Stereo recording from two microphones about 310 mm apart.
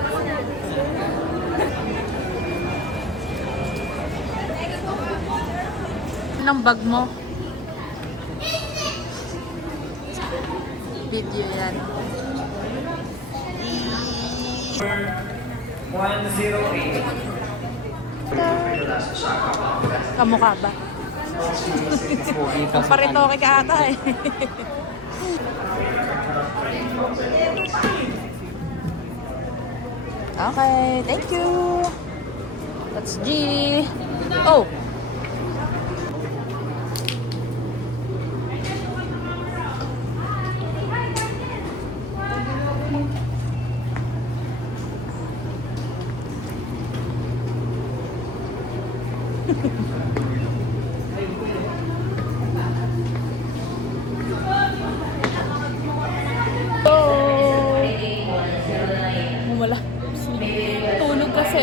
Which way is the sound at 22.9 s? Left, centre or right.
Left.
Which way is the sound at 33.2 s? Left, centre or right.
Centre.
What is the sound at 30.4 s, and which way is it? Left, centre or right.
Speech, centre.